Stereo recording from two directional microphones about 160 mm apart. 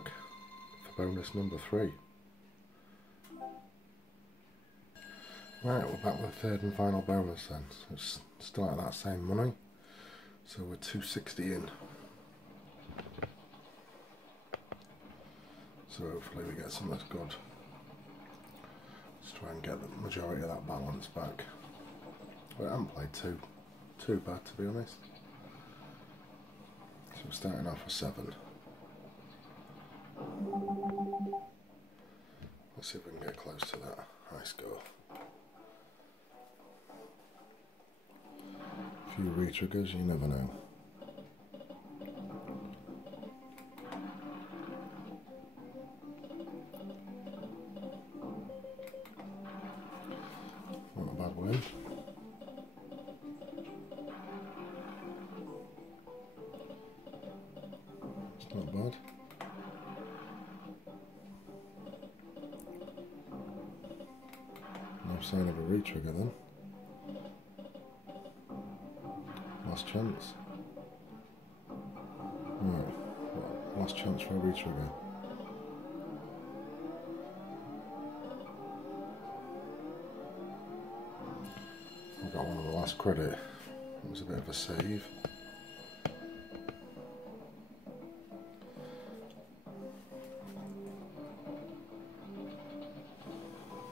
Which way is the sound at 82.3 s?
20° left (ahead or behind).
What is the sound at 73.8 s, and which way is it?
Speech, 40° left (ahead or behind).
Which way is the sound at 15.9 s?
10° left (ahead or behind).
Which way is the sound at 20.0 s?
20° left (ahead or behind).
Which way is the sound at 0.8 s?
10° left (ahead or behind).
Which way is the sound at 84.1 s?
Centre (ahead or behind).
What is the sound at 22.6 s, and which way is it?
Speech, 15° left (ahead or behind).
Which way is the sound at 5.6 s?
5° left (ahead or behind).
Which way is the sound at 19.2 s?
Centre (ahead or behind).